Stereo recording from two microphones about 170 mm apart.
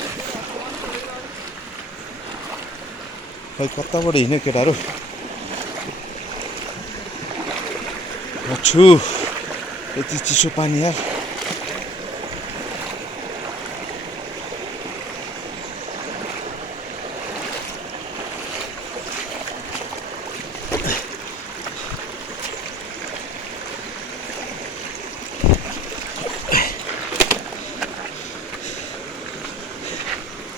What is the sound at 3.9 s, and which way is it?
Speech, 30° left (ahead or behind).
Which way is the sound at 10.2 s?
45° left (ahead or behind).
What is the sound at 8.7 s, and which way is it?
Speech, 40° left (ahead or behind).